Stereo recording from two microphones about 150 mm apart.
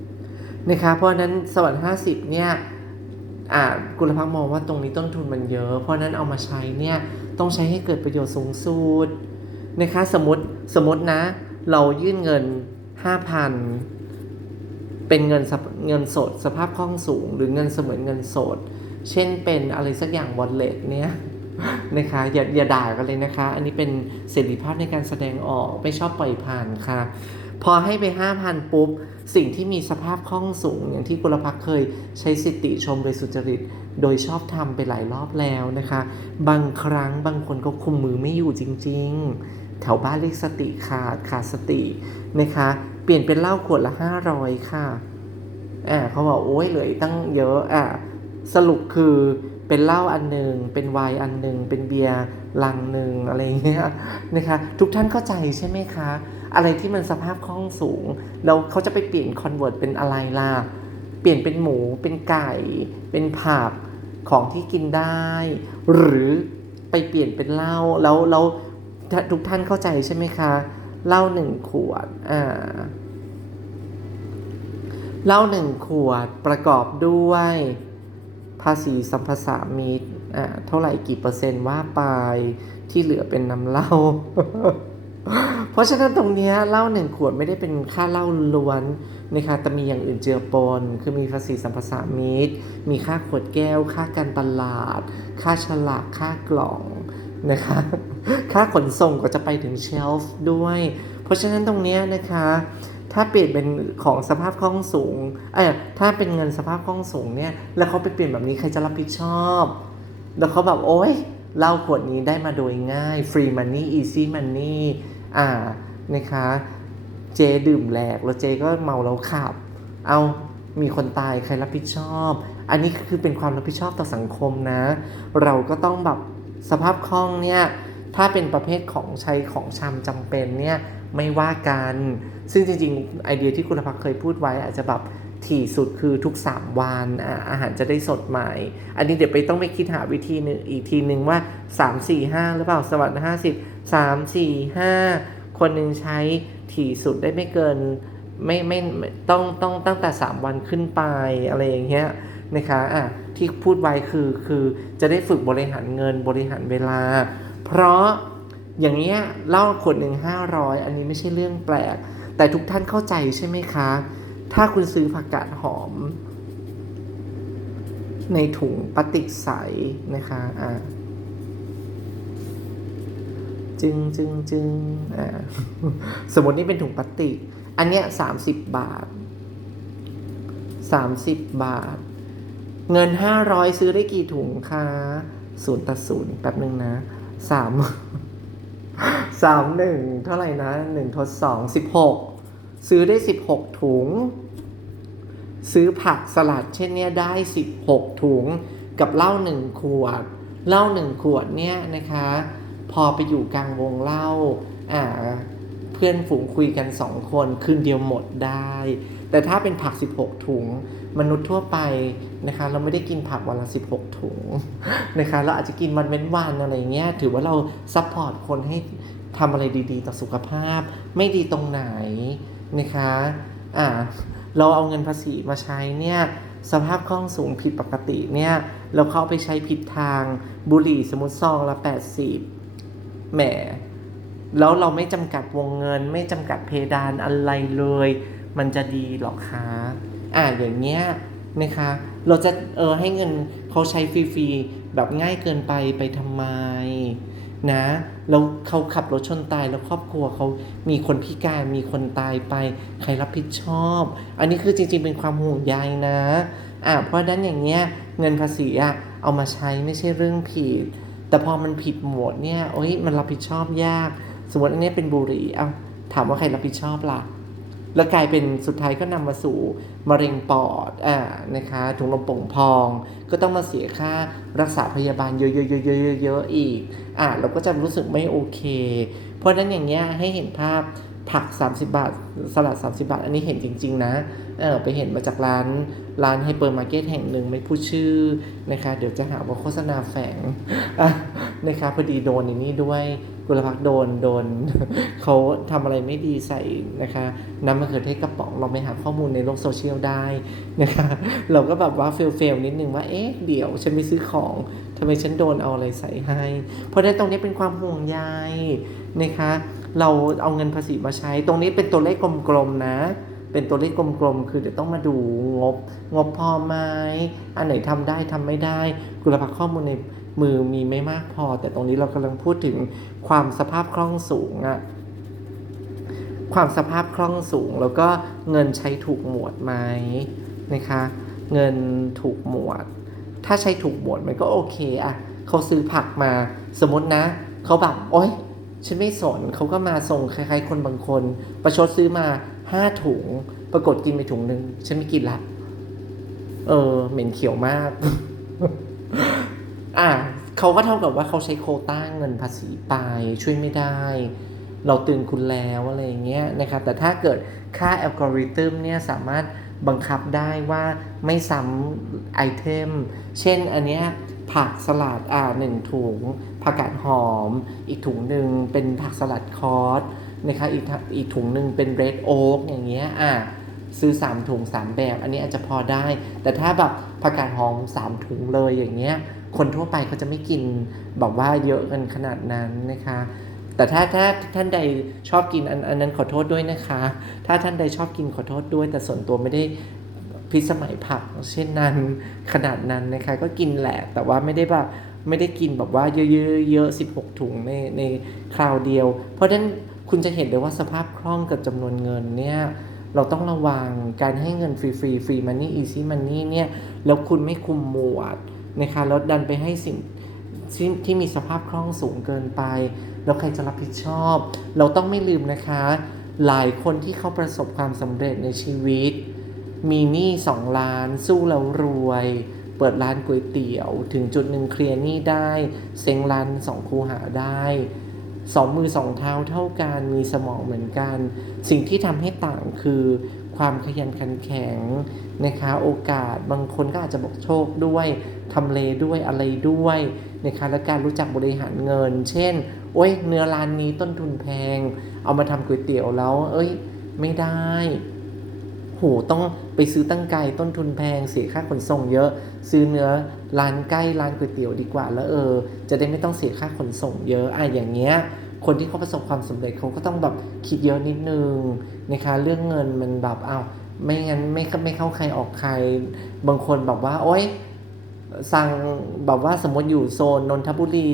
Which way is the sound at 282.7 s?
35° right (ahead or behind).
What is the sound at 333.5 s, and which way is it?
A woman's voice, 30° right (ahead or behind).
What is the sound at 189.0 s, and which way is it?
Speech, 25° right (ahead or behind).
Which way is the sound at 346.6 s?
30° right (ahead or behind).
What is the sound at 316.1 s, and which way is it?
A man's voice, 25° right (ahead or behind).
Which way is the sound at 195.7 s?
30° right (ahead or behind).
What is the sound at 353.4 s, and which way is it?
A woman's voice, 30° right (ahead or behind).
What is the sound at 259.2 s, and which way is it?
A woman's voice, 25° right (ahead or behind).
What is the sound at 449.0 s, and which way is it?
A woman's voice, 25° right (ahead or behind).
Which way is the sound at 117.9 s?
25° right (ahead or behind).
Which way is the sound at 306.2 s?
40° right (ahead or behind).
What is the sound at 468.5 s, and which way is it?
A woman's voice, 30° right (ahead or behind).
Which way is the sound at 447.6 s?
30° right (ahead or behind).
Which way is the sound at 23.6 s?
35° right (ahead or behind).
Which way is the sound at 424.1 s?
30° right (ahead or behind).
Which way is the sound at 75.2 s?
30° right (ahead or behind).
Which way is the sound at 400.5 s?
35° right (ahead or behind).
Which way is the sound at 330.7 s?
30° right (ahead or behind).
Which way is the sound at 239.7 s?
25° right (ahead or behind).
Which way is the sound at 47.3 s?
20° right (ahead or behind).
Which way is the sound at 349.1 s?
40° right (ahead or behind).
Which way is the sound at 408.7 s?
35° right (ahead or behind).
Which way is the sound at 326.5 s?
30° right (ahead or behind).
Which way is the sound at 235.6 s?
20° right (ahead or behind).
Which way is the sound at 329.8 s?
30° right (ahead or behind).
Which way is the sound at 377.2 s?
30° right (ahead or behind).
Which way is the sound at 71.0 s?
25° right (ahead or behind).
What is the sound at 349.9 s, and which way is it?
A woman's voice, 30° right (ahead or behind).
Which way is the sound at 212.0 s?
30° right (ahead or behind).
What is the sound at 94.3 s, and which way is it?
A man's voice, 30° right (ahead or behind).